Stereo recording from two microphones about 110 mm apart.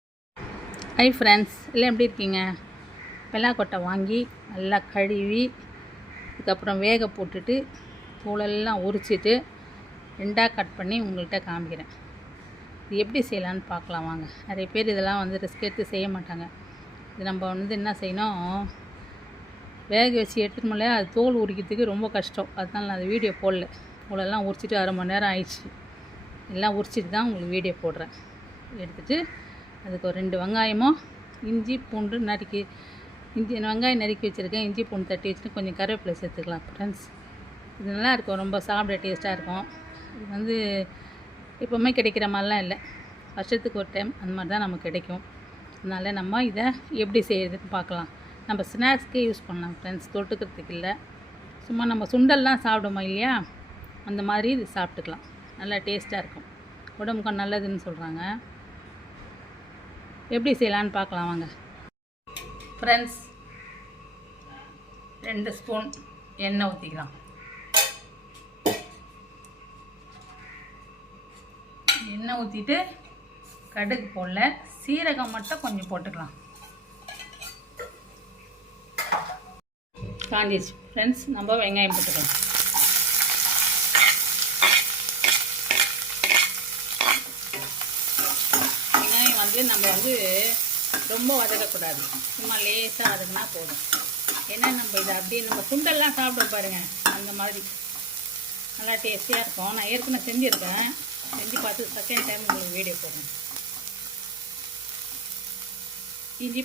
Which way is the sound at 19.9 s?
Centre (ahead or behind).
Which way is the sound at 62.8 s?
15° right (ahead or behind).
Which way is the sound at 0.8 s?
Centre (ahead or behind).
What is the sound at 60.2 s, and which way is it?
Speech, centre (ahead or behind).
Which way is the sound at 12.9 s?
Centre (ahead or behind).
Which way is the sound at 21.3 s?
Centre (ahead or behind).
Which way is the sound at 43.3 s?
Centre (ahead or behind).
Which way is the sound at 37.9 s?
5° left (ahead or behind).